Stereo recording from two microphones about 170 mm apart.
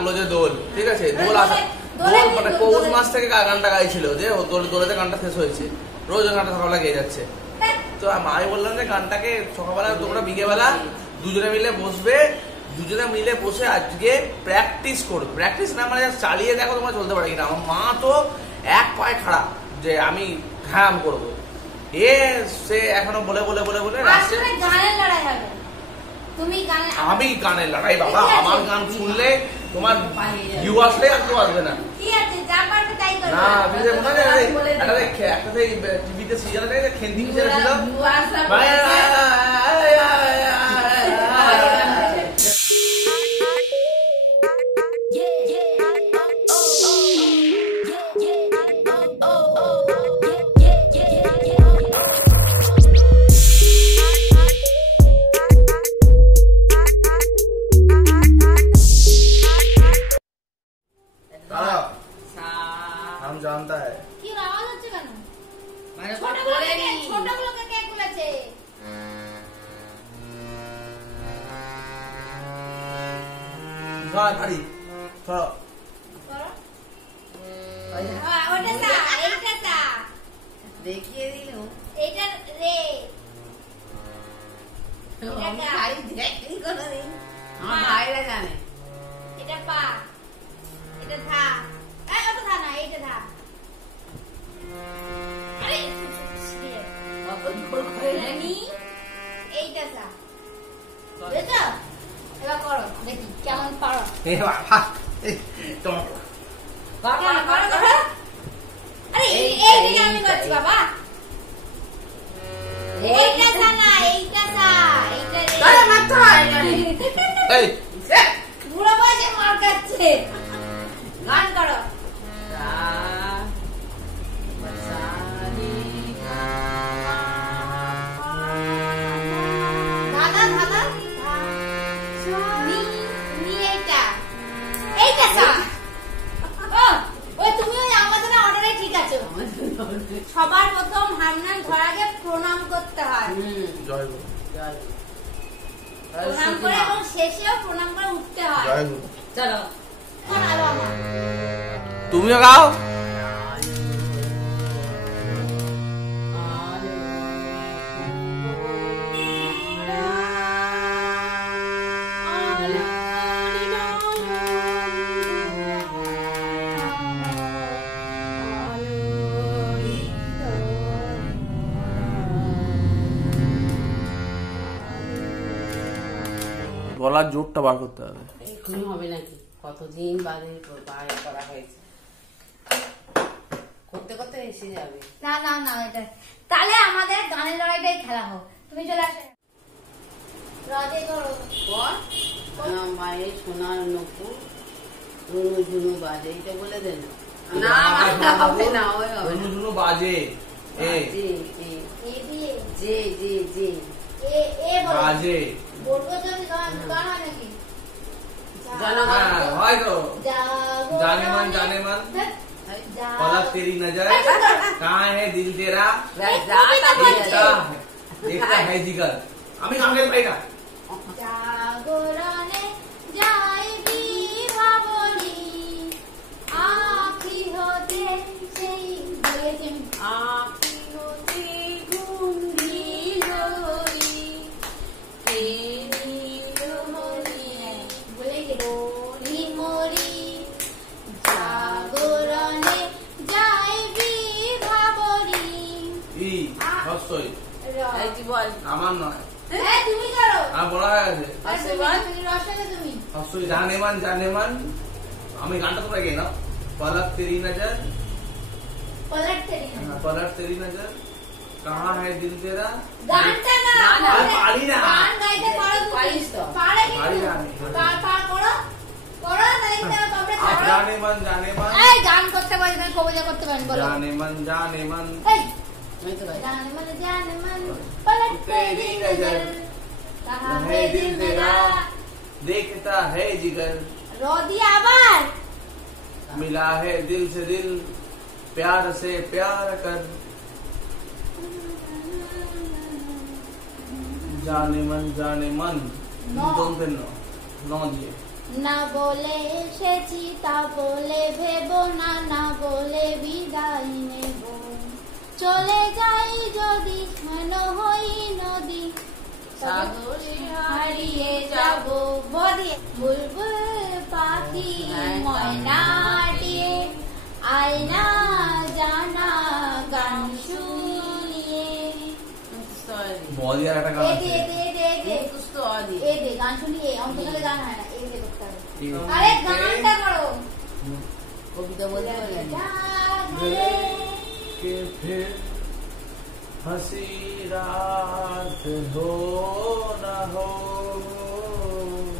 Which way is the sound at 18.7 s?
Centre (ahead or behind).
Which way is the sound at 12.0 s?
Centre (ahead or behind).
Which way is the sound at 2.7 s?
Centre (ahead or behind).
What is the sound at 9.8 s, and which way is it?
A man's voice, centre (ahead or behind).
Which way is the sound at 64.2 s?
30° right (ahead or behind).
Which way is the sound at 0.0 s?
Centre (ahead or behind).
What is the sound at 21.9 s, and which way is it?
A man's voice, centre (ahead or behind).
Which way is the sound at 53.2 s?
Centre (ahead or behind).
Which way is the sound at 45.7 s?
Centre (ahead or behind).